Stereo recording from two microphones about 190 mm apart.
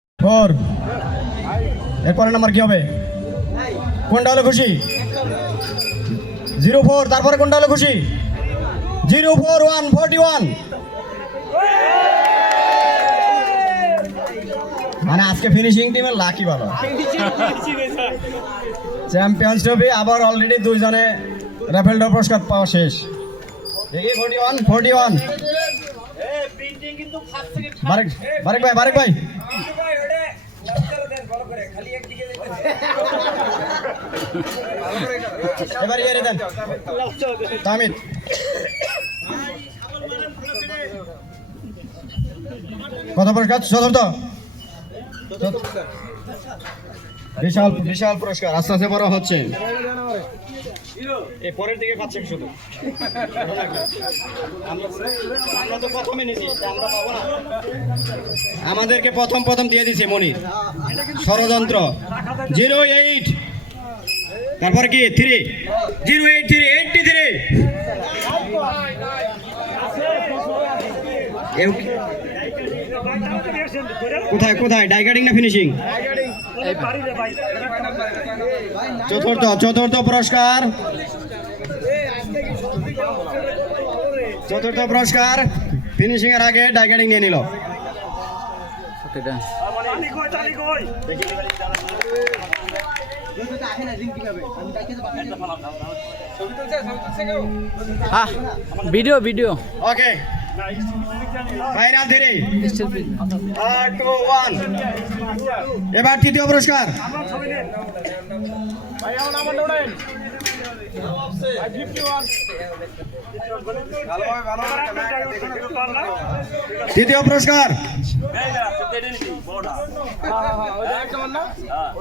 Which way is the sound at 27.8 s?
20° left (ahead or behind).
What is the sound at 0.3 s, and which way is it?
A man's voice, 20° left (ahead or behind).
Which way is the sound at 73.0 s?
55° left (ahead or behind).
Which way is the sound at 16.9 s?
35° right (ahead or behind).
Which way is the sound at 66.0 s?
60° left (ahead or behind).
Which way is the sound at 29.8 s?
45° right (ahead or behind).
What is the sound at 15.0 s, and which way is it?
A man's voice, 20° left (ahead or behind).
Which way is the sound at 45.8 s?
65° right (ahead or behind).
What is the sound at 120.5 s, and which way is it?
Speech, 25° right (ahead or behind).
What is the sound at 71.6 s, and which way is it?
A man's voice, 60° left (ahead or behind).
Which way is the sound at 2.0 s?
20° left (ahead or behind).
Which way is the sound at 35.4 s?
10° left (ahead or behind).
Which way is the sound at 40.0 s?
45° right (ahead or behind).